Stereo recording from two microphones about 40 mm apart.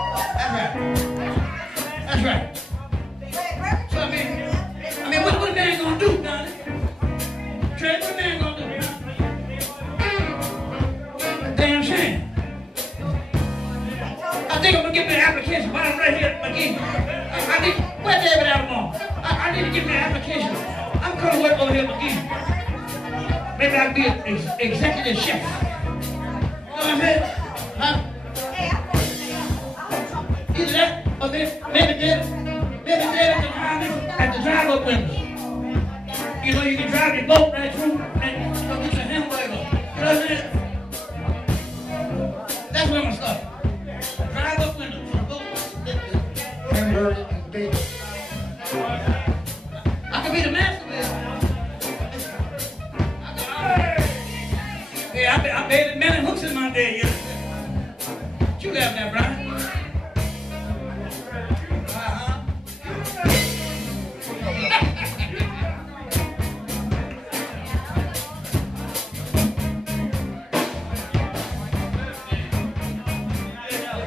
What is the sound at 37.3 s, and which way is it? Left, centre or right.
A man's voice, left.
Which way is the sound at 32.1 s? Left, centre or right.
Left.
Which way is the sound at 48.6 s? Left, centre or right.
Centre.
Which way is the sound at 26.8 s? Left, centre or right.
Centre.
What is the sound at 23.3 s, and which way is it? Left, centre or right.
Music, centre.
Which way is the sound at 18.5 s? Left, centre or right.
Centre.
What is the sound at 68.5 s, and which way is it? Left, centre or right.
Music, centre.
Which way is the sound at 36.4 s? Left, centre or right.
Left.